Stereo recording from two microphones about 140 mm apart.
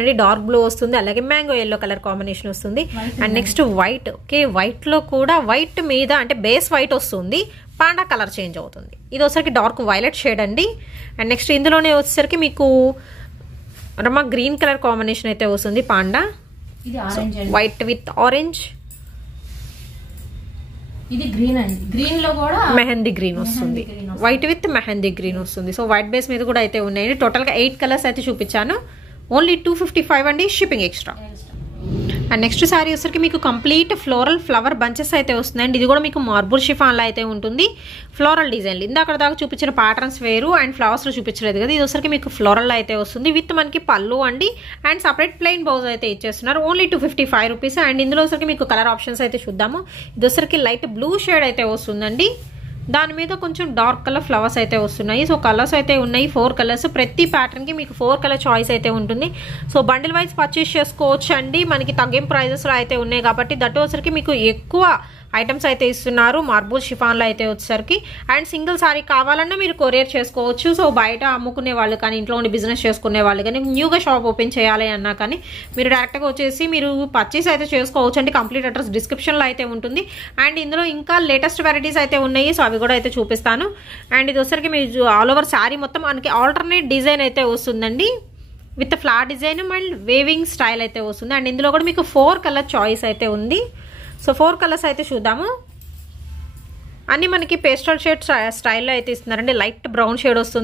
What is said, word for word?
Dark blue వస్తుంది, అలాగే mango yellow colour combination వస్తుంది. And next white. Okay, white లో కూడా వైట్ మీద అంటే బేస్ వైట్ వస్తుంది, పాండా కలర్ చేంజ్ అవుతుంది. ఇది వచ్చేసరికి డార్క్ వైలెట్ షేడ్ అండి. అండ్ నెక్స్ట్ ఇందులోనే వచ్చేసరికి మీకు రమా గ్రీన్ కలర్ కాంబినేషన్ అయితే వస్తుంది పాండా. White with orange. ఇది గ్రీన్ అండి, గ్రీన్ లో కూడా మెహందీ గ్రీన్ వస్తుంది, వైట్ విత్ మెహందీ గ్రీన్ వస్తుంది. సో వైట్ బేస్ మీద కూడా అయితే ఉన్నాయండి. టోటల్ గా ఎయిట్ కలర్స్ అయితే చూపించాను. ఓన్లీ టూ ఫిఫ్టీ ఫైవ్ అండి, shipping extra. And next sorry వచ్చరికి మీకు కంప్లీట్ ఫ్లోరల్ ఫ్లవర్ బంచెస్ అయితే వస్తుందండి. ఇది కూడా మీకు మార్బుల్ షిఫాన్లో అయితే ఉంటుంది. ఫ్లోరల్ డిజైన్లు ఇందాక దాకా చూపించిన ప్యాటర్న్స్ వేరు అండ్ ఫ్లవర్స్లో చూపించలేదు కదా, ఇది వచ్చరికి మీకు ఫ్లోరల్ అయితే వస్తుంది విత్ మనకి పళ్ళు అండి. అండ్ సపరేట్ ప్లెయిన్ బ్లౌజ్ అయితే ఇచ్చేస్తున్నారు. Only two fifty five rupees. And ఇందులో వచ్చరికి మీకు కలర్ ఆప్షన్స్ అయితే చూద్దాము. ఇది వచ్చరికి లైట్ బ్లూ షేడ్ అయితే వస్తుందండి, దాని మీద కొంచెం డార్క్ కలర్ ఫ్లవర్స్ అయితే వస్తున్నాయి. సో కలర్స్ అయితే ఉన్నాయి, ఫోర్ కలర్స్. ప్రతి ప్యాటర్న్ కి మీకు ఫోర్ కలర్ చాయిస్ అయితే ఉంటుంది. సో బండిల్ వైజ్ పర్చేస్ చేసుకోవచ్చు అండి. మనకి తగ్గిన ప్రైజెస్ లో అయితే ఉన్నాయి కాబట్టి దట్ వచ్చరికి మీకు ఎక్కువ ఐటమ్స్ అయితే ఇస్తున్నారు మార్బుల్ షిఫాన్లో అయితే వచ్చేసరికి. అండ్ సింగిల్ సారీ కావాలన్నా మీరు కొరియర్ చేసుకోవచ్చు. సో బయట అమ్ముకునే వాళ్ళు కానీ ఇంట్లో ఉండి బిజినెస్ చేసుకునే వాళ్ళు కానీ న్యూగా షాప్ ఓపెన్ చేయాలి అన్నా కానీ మీరు డైరెక్ట్గా వచ్చేసి మీరు పర్చేస్ అయితే చేసుకోవచ్చు అండి. కంప్లీట్ అడ్రస్ డిస్క్రిప్షన్లో అయితే ఉంటుంది. అండ్ ఇందులో ఇంకా లేటెస్ట్ వెరైటీస్ అయితే ఉన్నాయి, సో అవి కూడా అయితే చూపిస్తాను. అండ్ ఇది వచ్చరికి మీరు ఆల్ ఓవర్ శారీ మొత్తం మనకి ఆల్టర్నేట్ డిజైన్ అయితే వస్తుందండి with flat design and weaving style అయితే వస్తుంది. అండ్ ఇందులో కూడా మీకు ఫోర్ కలర్ చాయిస్ అయితే ఉంది. సో ఫోర్ కలర్స్ అయితే చూద్దాము. అన్ని మనకి పేస్టల్ షేడ్ స్టైల్లో అయితే ఇస్తున్నారండి. లైట్ బ్రౌన్ షేడ్ వస్తుంది.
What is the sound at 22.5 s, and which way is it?
A woman's voice, 10° left (ahead or behind).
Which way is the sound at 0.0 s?
15° right (ahead or behind).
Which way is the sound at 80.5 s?
5° right (ahead or behind).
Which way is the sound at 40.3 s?
5° right (ahead or behind).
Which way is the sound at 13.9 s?
Centre (ahead or behind).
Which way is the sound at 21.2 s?
25° left (ahead or behind).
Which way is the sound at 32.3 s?
Centre (ahead or behind).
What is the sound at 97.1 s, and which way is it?
A woman's voice, centre (ahead or behind).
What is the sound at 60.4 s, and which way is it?
A woman's voice, 10° right (ahead or behind).